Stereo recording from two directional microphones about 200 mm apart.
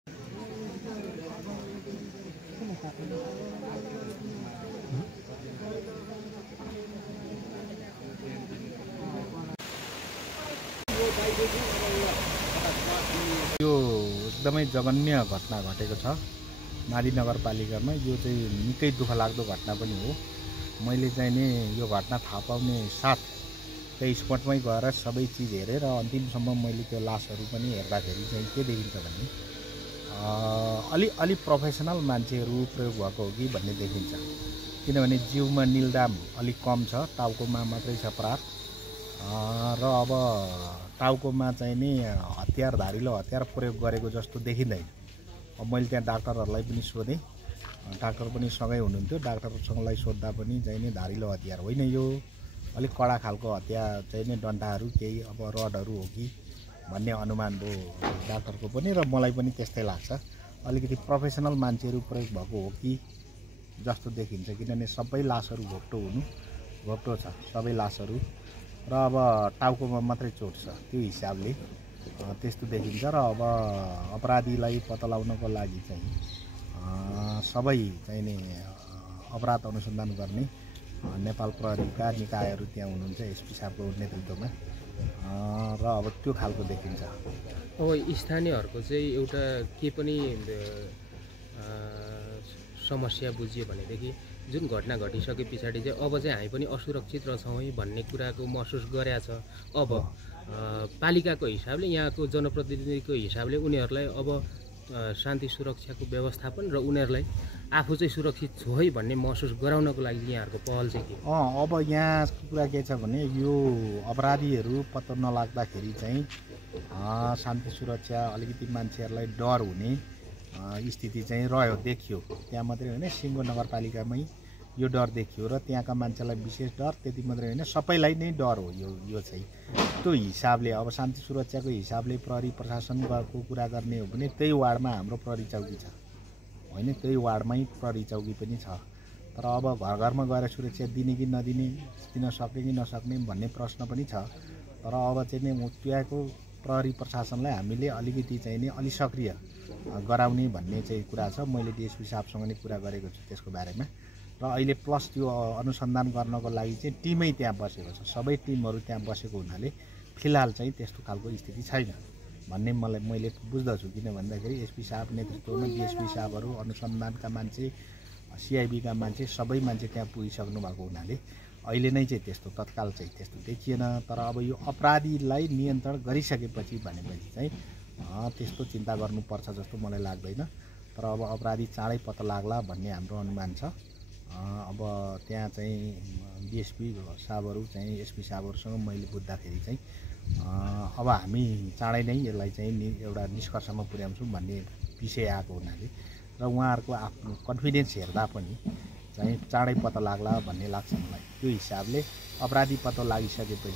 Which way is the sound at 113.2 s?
10° right (ahead or behind).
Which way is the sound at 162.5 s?
10° right (ahead or behind).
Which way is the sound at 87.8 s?
55° left (ahead or behind).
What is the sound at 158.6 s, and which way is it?
Speech, 10° right (ahead or behind).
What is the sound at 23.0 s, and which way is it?
Speech, 10° right (ahead or behind).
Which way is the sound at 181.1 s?
10° right (ahead or behind).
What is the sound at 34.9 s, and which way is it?
Speech, 10° right (ahead or behind).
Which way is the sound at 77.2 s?
15° right (ahead or behind).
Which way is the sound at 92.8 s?
55° left (ahead or behind).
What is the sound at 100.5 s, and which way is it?
Speech, 60° left (ahead or behind).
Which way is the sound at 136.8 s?
10° right (ahead or behind).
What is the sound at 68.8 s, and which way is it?
Speech, 10° right (ahead or behind).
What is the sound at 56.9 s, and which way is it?
Speech, 15° right (ahead or behind).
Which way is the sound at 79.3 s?
15° right (ahead or behind).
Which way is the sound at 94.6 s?
60° left (ahead or behind).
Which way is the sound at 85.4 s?
10° right (ahead or behind).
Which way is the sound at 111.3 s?
15° right (ahead or behind).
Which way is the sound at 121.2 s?
15° right (ahead or behind).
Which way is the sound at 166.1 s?
15° right (ahead or behind).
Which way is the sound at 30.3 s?
15° right (ahead or behind).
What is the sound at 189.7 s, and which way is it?
Speech, 10° right (ahead or behind).